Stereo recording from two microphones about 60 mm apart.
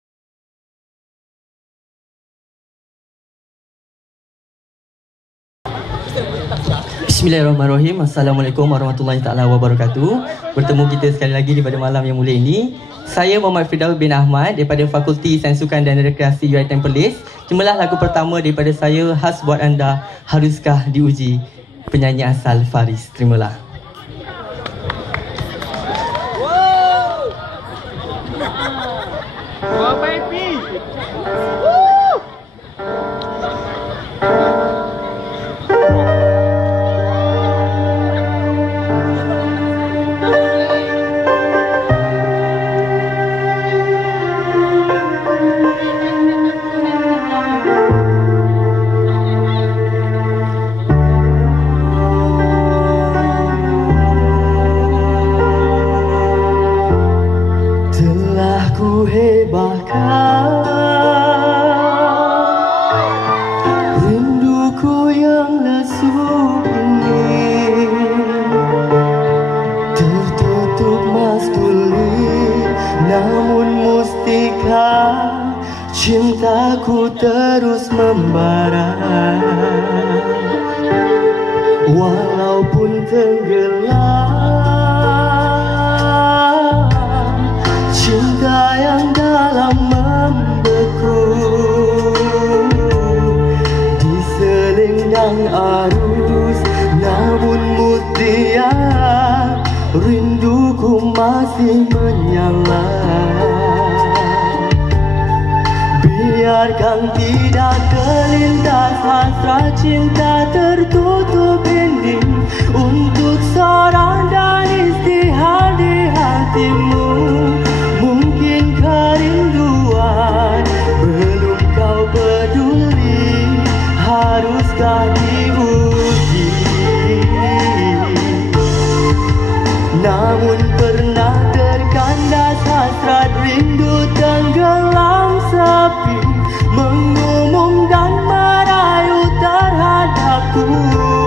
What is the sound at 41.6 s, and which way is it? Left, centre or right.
Music, centre.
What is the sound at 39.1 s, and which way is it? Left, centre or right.
Music, right.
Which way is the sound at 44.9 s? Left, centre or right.
Centre.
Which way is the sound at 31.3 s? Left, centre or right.
Right.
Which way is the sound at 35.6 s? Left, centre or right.
Right.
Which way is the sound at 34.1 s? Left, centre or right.
Centre.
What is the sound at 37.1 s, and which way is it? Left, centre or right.
Music, right.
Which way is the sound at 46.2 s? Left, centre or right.
Right.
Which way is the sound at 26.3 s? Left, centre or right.
Right.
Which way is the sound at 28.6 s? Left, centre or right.
Right.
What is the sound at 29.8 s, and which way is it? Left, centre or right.
Music, centre.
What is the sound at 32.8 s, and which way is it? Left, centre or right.
Music, centre.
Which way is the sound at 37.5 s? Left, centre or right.
Right.